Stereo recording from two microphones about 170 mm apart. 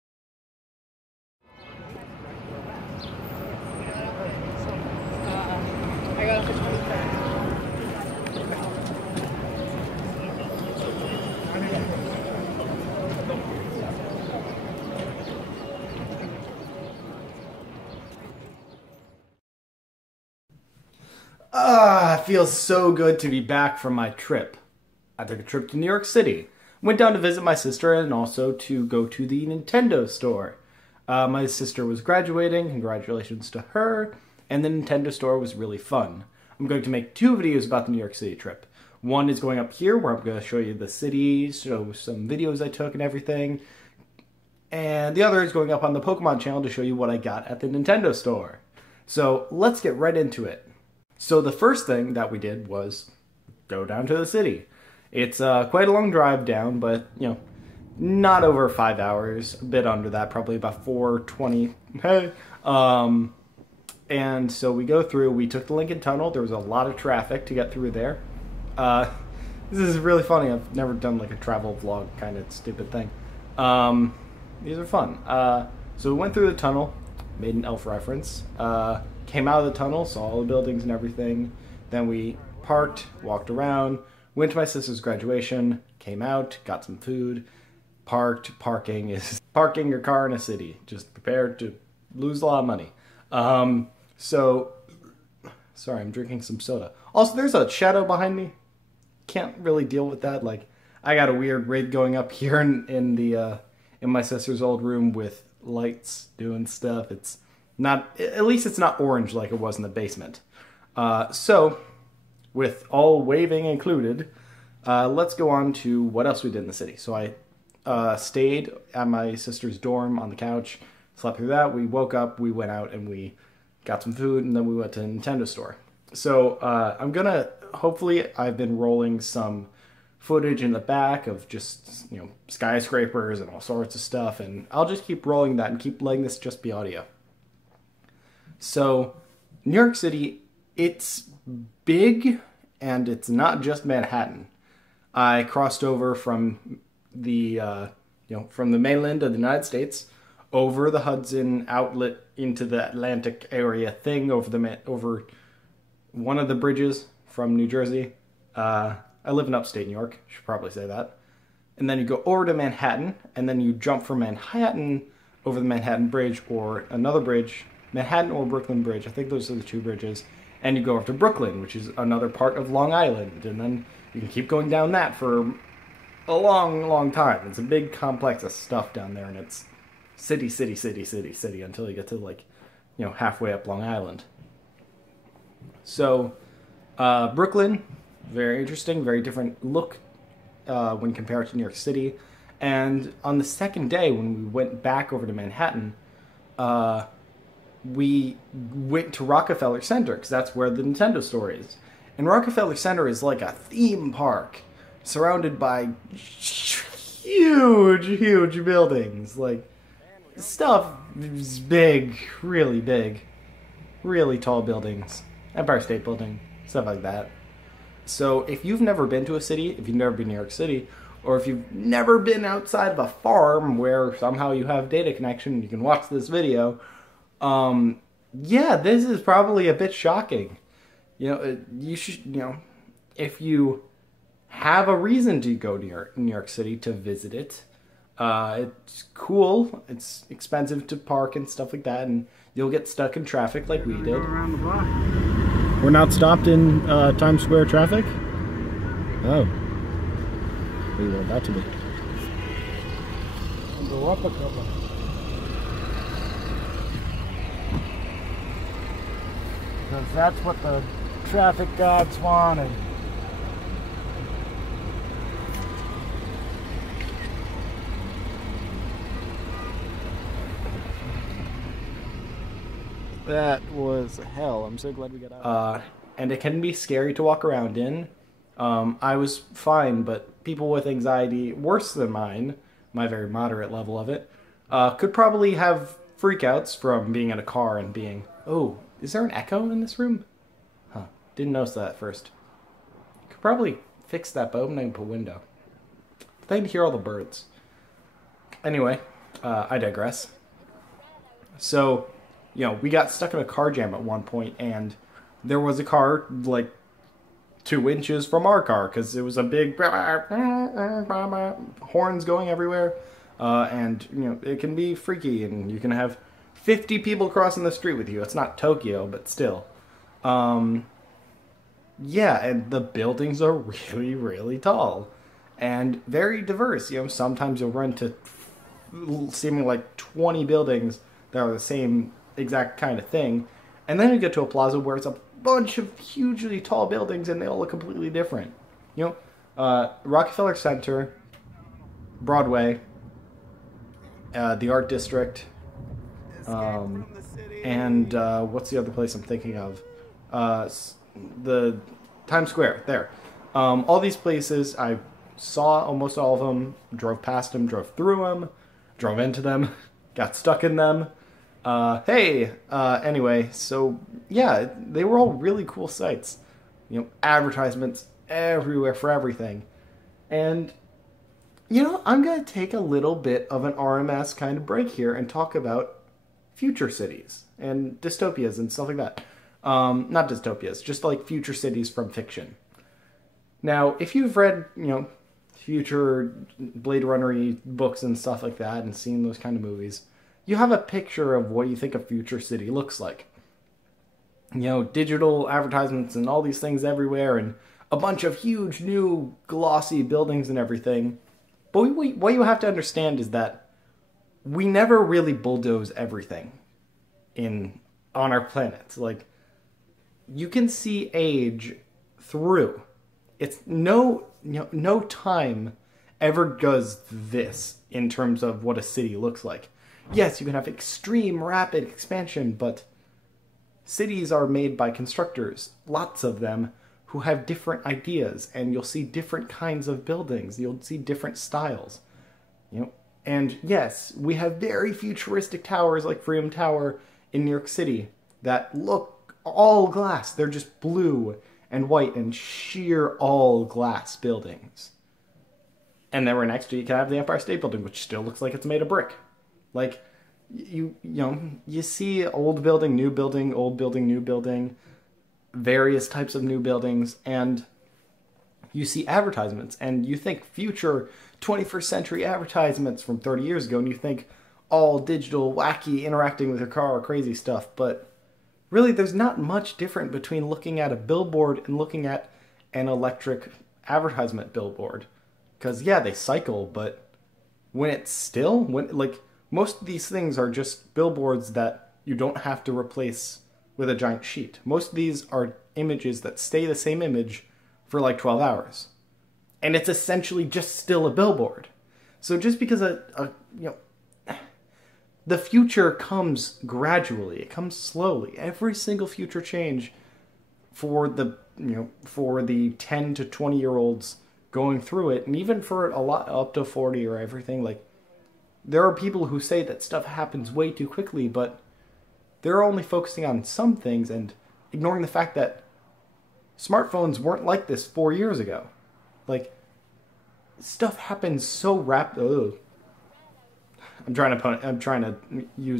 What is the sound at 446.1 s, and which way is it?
Speech, centre (ahead or behind).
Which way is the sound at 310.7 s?
5° left (ahead or behind).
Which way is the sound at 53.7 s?
10° left (ahead or behind).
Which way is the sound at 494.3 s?
5° right (ahead or behind).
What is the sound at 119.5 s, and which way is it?
Speech, 5° left (ahead or behind).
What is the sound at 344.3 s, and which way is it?
Speech, centre (ahead or behind).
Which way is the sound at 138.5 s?
Centre (ahead or behind).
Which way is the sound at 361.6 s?
Centre (ahead or behind).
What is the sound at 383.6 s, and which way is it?
Speech, 5° right (ahead or behind).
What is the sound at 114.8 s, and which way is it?
Speech, 5° left (ahead or behind).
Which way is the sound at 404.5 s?
Centre (ahead or behind).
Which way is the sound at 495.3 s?
5° left (ahead or behind).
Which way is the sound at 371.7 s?
Centre (ahead or behind).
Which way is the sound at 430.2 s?
5° left (ahead or behind).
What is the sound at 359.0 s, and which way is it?
Speech, 5° left (ahead or behind).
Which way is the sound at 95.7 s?
Centre (ahead or behind).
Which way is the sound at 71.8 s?
5° left (ahead or behind).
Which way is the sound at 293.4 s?
Centre (ahead or behind).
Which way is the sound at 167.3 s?
5° left (ahead or behind).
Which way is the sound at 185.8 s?
Centre (ahead or behind).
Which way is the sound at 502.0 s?
5° left (ahead or behind).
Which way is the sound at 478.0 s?
Centre (ahead or behind).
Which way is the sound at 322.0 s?
Centre (ahead or behind).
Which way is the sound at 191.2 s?
Centre (ahead or behind).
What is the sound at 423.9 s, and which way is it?
Speech, centre (ahead or behind).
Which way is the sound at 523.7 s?
Centre (ahead or behind).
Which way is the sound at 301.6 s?
5° right (ahead or behind).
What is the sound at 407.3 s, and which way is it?
Speech, centre (ahead or behind).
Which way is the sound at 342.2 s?
5° left (ahead or behind).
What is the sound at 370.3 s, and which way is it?
Speech, 10° right (ahead or behind).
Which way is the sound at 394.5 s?
Centre (ahead or behind).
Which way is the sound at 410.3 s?
Centre (ahead or behind).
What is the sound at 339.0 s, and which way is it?
Speech, 5° right (ahead or behind).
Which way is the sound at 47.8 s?
5° left (ahead or behind).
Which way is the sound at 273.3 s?
5° right (ahead or behind).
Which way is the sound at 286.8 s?
Centre (ahead or behind).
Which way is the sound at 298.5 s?
Centre (ahead or behind).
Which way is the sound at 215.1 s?
5° left (ahead or behind).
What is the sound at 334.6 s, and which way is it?
Speech, 5° left (ahead or behind).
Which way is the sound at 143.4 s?
5° left (ahead or behind).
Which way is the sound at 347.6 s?
Centre (ahead or behind).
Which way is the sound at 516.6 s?
Centre (ahead or behind).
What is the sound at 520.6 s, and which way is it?
Speech, 5° right (ahead or behind).